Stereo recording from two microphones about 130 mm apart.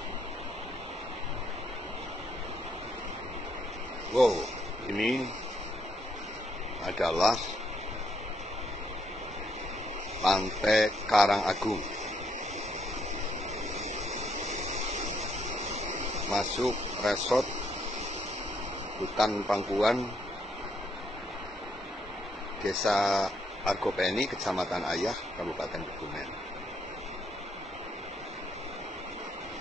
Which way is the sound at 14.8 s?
55° right (ahead or behind).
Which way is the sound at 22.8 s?
Centre (ahead or behind).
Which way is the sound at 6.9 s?
Centre (ahead or behind).